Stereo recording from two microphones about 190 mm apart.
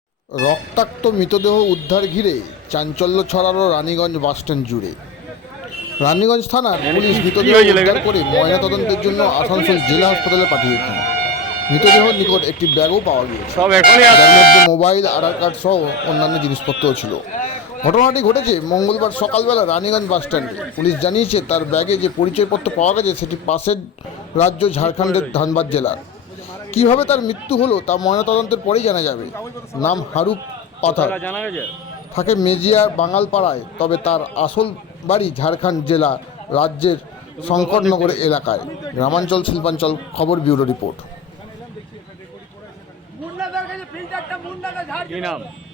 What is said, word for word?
রক্তাক্ত মৃতদেহ উদ্ধার ঘিরে চাঞ্চল্য ছড়ালো রানীগঞ্জ বাসস্ট্যান্ড জুড়ে। রানীগঞ্জ থানার পুলিশ মৃতদেহ উদ্ধার করে ময়নাতদন্তের জন্য আসানসোল জেলা হাসপাতালে পাঠিয়েছে। মৃতদেহের নিকট একটি ব্যাগও পাওয়া গিয়েছে, যার মধ্যে মোবাইল, আধার কার্ড সহ অন্যান্য জিনিসপত্রও ছিল। ঘটনাটি ঘটেছে মঙ্গলবার সকালবেলা রানীগঞ্জ বাসস্ট্যান্ডে। পুলিশ জানিয়েছে তার ব্যাগে যে পরিচয়পত্র পাওয়া গেছে সেটি পাশের রাজ্য ঝাড়খণ্ডের ধানবাদ জেলার। কিভাবে তার মৃত্যু হলো তা ময়নাতদন্তের পরেই জানা যাবে। নাম হারুপ পাথার, থাকে মেজিয়ার বাঙালপাড়ায়, তবে তার আসল বাড়ি ঝাড়খণ্ড জেলা রাজ্যের শঙ্করনগর এলাকায়। গ্রামাঞ্চল শিল্পাঞ্চল খবর ব্যুরো রিপোর্ট।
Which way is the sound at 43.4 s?
5° right (ahead or behind).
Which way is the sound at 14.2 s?
40° left (ahead or behind).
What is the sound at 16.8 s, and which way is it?
Speech, 30° left (ahead or behind).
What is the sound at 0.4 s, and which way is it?
Speech, 40° left (ahead or behind).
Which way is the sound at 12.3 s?
35° left (ahead or behind).